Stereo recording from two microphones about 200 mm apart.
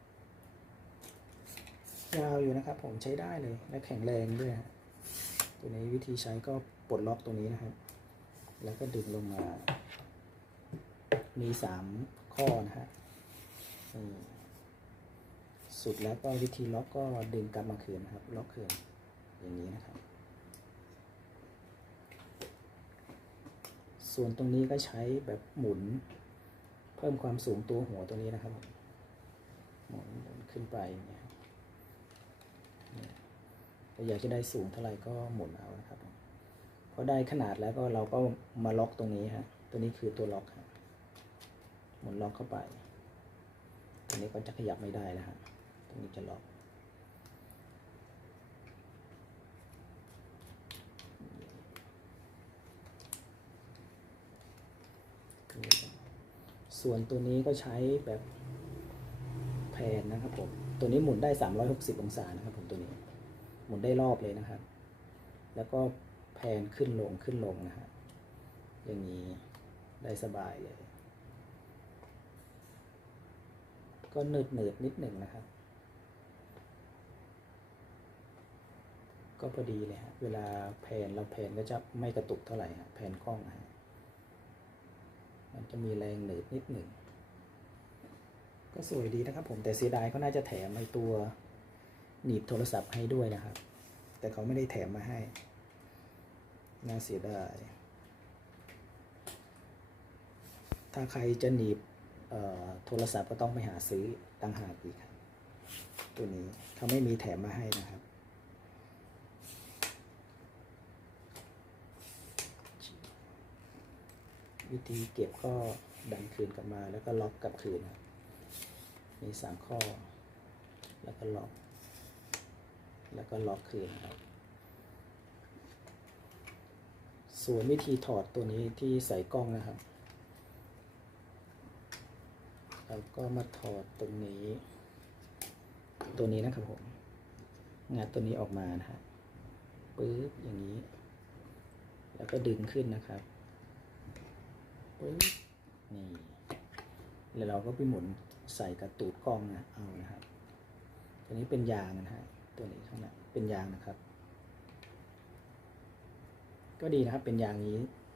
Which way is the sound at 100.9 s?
Centre (ahead or behind).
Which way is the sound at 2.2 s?
Centre (ahead or behind).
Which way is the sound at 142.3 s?
5° right (ahead or behind).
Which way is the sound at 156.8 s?
Centre (ahead or behind).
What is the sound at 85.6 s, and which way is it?
Speech, centre (ahead or behind).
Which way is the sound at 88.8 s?
5° right (ahead or behind).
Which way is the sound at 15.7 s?
5° left (ahead or behind).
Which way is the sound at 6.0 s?
Centre (ahead or behind).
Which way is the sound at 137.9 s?
5° right (ahead or behind).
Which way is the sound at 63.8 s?
Centre (ahead or behind).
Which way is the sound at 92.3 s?
Centre (ahead or behind).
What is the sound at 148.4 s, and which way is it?
Speech, centre (ahead or behind).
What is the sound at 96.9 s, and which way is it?
Speech, centre (ahead or behind).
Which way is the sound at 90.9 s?
15° left (ahead or behind).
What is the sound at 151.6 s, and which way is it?
Speech, centre (ahead or behind).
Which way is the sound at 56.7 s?
Centre (ahead or behind).